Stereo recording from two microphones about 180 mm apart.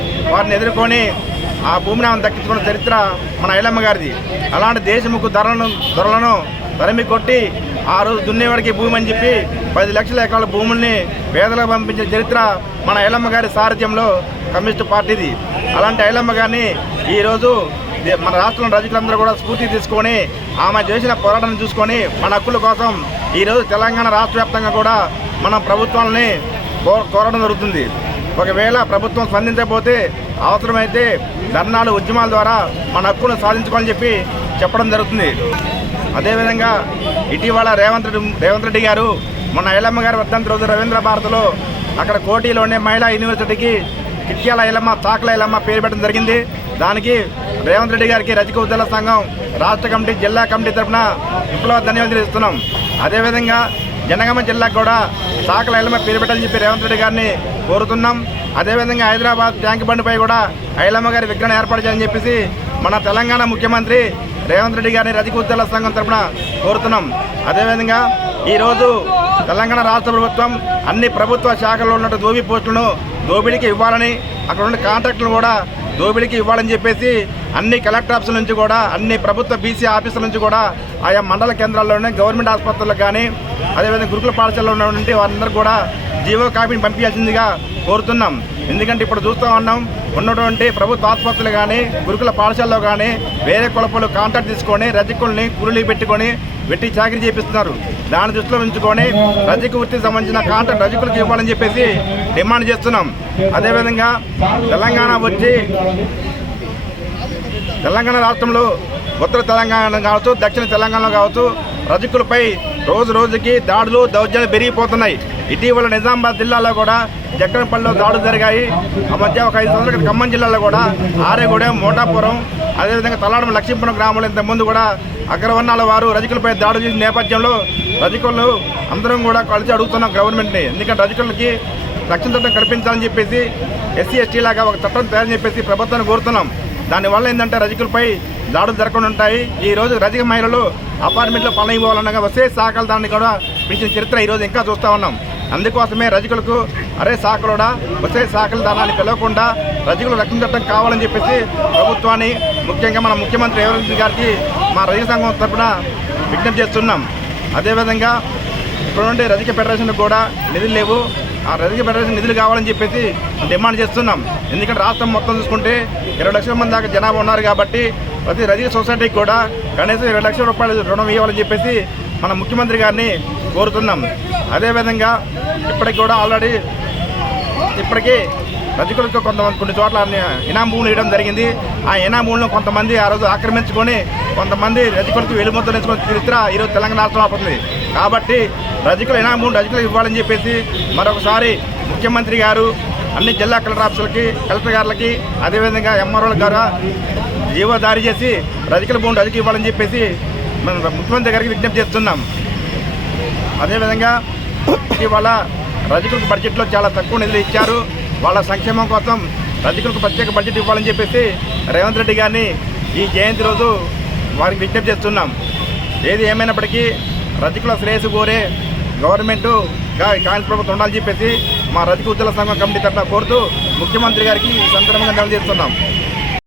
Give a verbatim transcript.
వారిని ఎదుర్కొని ఆ భూమిని ఆమె దక్కించుకున్న చరిత్ర మన ఐలమ్మ గారిది. అలాంటి దేశముఖ ధరలను ధరలను తరిమి కొట్టి ఆ రోజు దున్నేవాడికి భూమి అని చెప్పి పది లక్షల ఎకరాల భూముల్ని పేదలకు పంపించిన చరిత్ర మన ఐలమ్మ గారి సారథ్యంలో కమ్యూనిస్టు పార్టీది. అలాంటి ఐలమ్మ గారిని ఈరోజు మన రాష్ట్రంలో రజకులందరూ కూడా స్ఫూర్తి తీసుకొని ఆమె చేసిన పోరాటం చూసుకొని మన హక్కుల కోసం ఈరోజు తెలంగాణ రాష్ట్ర వ్యాప్తంగా కూడా మన ప్రభుత్వాలని కోరడం జరుగుతుంది. ఒకవేళ ప్రభుత్వం స్పందించకపోతే అవసరమైతే ధర్నాలు ఉద్యమాల ద్వారా మన హక్కును సాధించుకోవాలని చెప్పి చెప్పడం జరుగుతుంది. అదేవిధంగా ఇటీవల రేవంత్ రెడ్డి రేవంత్ రెడ్డి గారు మన ఐలమ్మ గారి వర్ధంతి రోజు రవీంద్ర భారతిలో అక్కడ కోటిలోనే మహిళా యూనివర్సిటీకి కిట్యాల ఐలమ్మ చాకల ఐలమ్మ పేరు పెట్టడం జరిగింది. దానికి రేవంత్ రెడ్డి గారికి రజక ఉద్యోగుల సంఘం రాష్ట్ర కమిటీ జిల్లా కమిటీ తరఫున విప్లవ ధన్యవాదాలు తెలుస్తున్నాం. అదేవిధంగా జనగామ జిల్లాకు కూడా చాకల ఐలమ్మ పేరు పెట్టాలని చెప్పి రేవంత్ రెడ్డి గారిని కోరుతున్నాం. అదేవిధంగా హైదరాబాద్ ట్యాంక్ బండిపై కూడా ఐలమ్మ గారి విగ్రహం ఏర్పాటు చేయాలని చెప్పేసి మన తెలంగాణ ముఖ్యమంత్రి రేవంత్ రెడ్డి గారిని రజక ఉద్యోగుల సంఘం తరఫున కోరుతున్నాం. అదేవిధంగా ఈరోజు తెలంగాణ రాష్ట్ర ప్రభుత్వం అన్ని ప్రభుత్వ శాఖల్లో ఉన్న దోబీ పోస్టులను దోబిడికి ఇవ్వాలని, అక్కడ ఉన్న కాంట్రాక్టులను కూడా దోబిడికి ఇవ్వాలని చెప్పేసి అన్ని కలెక్టర్ ఆఫీసుల నుంచి కూడా అన్ని ప్రభుత్వ బీసీ ఆఫీసుల నుంచి కూడా ఆయా మండల కేంద్రాల్లోనే గవర్నమెంట్ ఆసుపత్రులకు కానీ అదేవిధంగా గురుకుల పాఠశాలలో ఉన్నటువంటి వారందరూ కూడా జీవో కాపీని పంపించాల్సిందిగా కోరుతున్నాం. ఎందుకంటే ఇప్పుడు చూస్తూ ఉన్నాం ఉన్నటువంటి ప్రభుత్వ ఆసుపత్రులు కానీ గురుకుల పాఠశాలలో కానీ వేరే కులపలు కాంట్రాక్ట్ తీసుకొని రజకుల్ని కూలీలు పెట్టుకొని వెట్టి చాకరీ చేపిస్తున్నారు. దాని దృష్టిలో ఉంచుకొని రజక వృత్తికి సంబంధించిన కాంట్రాక్ట్ రజకులకు ఇవ్వాలని చెప్పేసి డిమాండ్ చేస్తున్నాం. అదేవిధంగా తెలంగాణ వచ్చి తెలంగాణ రాష్ట్రంలో ఉత్తర తెలంగాణ కావచ్చు దక్షిణ తెలంగాణలో కావచ్చు రజకులపై రోజు రోజుకి దాడులు దౌర్జన్యాలు పెరిగిపోతున్నాయి. ఇటీవల నిజామాబాద్ జిల్లాలో కూడా జక్కనపల్లిలో దాడులు జరిగాయి. ఆ మధ్య ఒక ఐదు సంవత్సరాల ఖమ్మం జిల్లాలో కూడా ఆరేగూడెం మోటాపురం అదేవిధంగా తలాడం లక్ష్మీపురం గ్రామంలో ఇంతకుముందు కూడా అగ్రవర్ణాల వారు రజకులపై దాడులు చేసిన నేపథ్యంలో రజకులు అందరం కూడా కలిసి అడుగుతున్నాం గవర్నమెంట్ని. ఎందుకంటే రజకులకి రక్షణ చట్టం కల్పించాలని చెప్పేసి ఎస్సీ ఎస్టీ లాగా ఒక చట్టం తయారని చెప్పేసి ప్రభుత్వాన్ని కోరుతున్నాం. దానివల్ల ఏంటంటే రజకులపై దాడులు జరగకుండా ఉంటాయి. ఈరోజు రజక మహిళలు అపార్ట్మెంట్లో పనులు ఇవ్వాలనగా వస్తే శాఖలు దాన్ని కూడా పిలిచిన చరిత్ర ఈరోజు ఇంకా చూస్తూ ఉన్నాం. అందుకోసమే రజకులకు అరే శాఖలోడా వస్తే శాఖల దానాన్ని పిలవకుండా రజకులు రక్షణ చట్టం కావాలని చెప్పేసి ప్రభుత్వాన్ని ముఖ్యంగా మన ముఖ్యమంత్రి రేవంత్ రెడ్డి గారికి మా రజక సంఘం తరఫున విజ్ఞప్తి చేస్తున్నాం. అదేవిధంగా ఇప్పుడుండే రజక ఫెడరేషన్కి కూడా నిధులు లేవు. ఆ రజక ఫెడరేషన్ నిధులు కావాలని చెప్పేసి డిమాండ్ చేస్తున్నాం. ఎందుకంటే రాష్ట్రం మొత్తం చూసుకుంటే ఇరవై లక్షల మంది దాకా జనాభా ఉన్నారు కాబట్టి ప్రతి రజక సొసైటీకి కూడా కనీసం ఇరవై లక్షల రూపాయలు రుణం ఇవ్వాలని చెప్పేసి మన ముఖ్యమంత్రి గారిని కోరుతున్నాం. అదేవిధంగా ఇప్పటికి కూడా ఆల్రెడీ ఇప్పటికీ రజకులకు కొంతమంది కొన్ని చోట్ల ఇనాం భూములు ఇవ్వడం జరిగింది. ఆ ఇనాం భూములను కొంతమంది ఆ రోజు ఆక్రమించుకొని కొంతమంది రజకులకు వెలుముద్ర నేర్చుకునే చరిత్ర ఈరోజు తెలంగాణ రాష్ట్రం అవుతుంది. కాబట్టి రజకులు ఇనాం భూములు రజకులకు ఇవ్వాలని చెప్పేసి మరొకసారి ముఖ్యమంత్రి గారు అన్ని జిల్లా కలెక్టర్ ఆఫీసులకి కలెక్టర్ గారులకి అదేవిధంగా ఎంఆర్ఓల ద్వారా జీవో జారీ చేసి రజకుల భూములు రజకు ఇవ్వాలని చెప్పేసి మన ముఖ్యమంత్రి గారికి విజ్ఞప్తి చేస్తున్నాం. అదేవిధంగా ఇవాళ రజకులకు బడ్జెట్లో చాలా తక్కువ నిధులు ఇచ్చారు. వాళ్ళ సంక్షేమం కోసం రజకులకు ప్రత్యేక బడ్జెట్ ఇవ్వాలని చెప్పేసి రేవంత్ రెడ్డి గారిని ఈ జయంతి రోజు వారికి విజ్ఞప్తి చేస్తున్నాం. ఏది ఏమైనప్పటికీ రజకుల శ్రేయస్సు కోరే గవర్నమెంటుగా కాంగ్రెస్ ప్రభుత్వం ఉండాలని చెప్పేసి మా రజక ఉద్యోగుల సంఘం కమిటీ తరఫున కోరుతూ ముఖ్యమంత్రి గారికి ఈ సందర్భంగా తెలియజేస్తున్నాం.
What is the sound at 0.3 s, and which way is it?
A man's voice, 5° left (ahead or behind).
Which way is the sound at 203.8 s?
5° left (ahead or behind).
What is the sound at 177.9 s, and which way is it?
Speech, 5° left (ahead or behind).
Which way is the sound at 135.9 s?
5° left (ahead or behind).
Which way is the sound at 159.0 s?
5° left (ahead or behind).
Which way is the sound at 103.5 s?
10° left (ahead or behind).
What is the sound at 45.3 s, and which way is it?
A man's voice, 10° left (ahead or behind).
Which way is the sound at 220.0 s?
5° left (ahead or behind).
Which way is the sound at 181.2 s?
5° left (ahead or behind).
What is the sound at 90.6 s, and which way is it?
Speech, 5° left (ahead or behind).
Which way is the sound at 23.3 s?
5° left (ahead or behind).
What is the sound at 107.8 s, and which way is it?
A man's voice, 10° left (ahead or behind).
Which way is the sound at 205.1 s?
10° left (ahead or behind).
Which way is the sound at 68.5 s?
5° left (ahead or behind).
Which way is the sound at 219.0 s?
15° right (ahead or behind).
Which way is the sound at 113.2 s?
5° left (ahead or behind).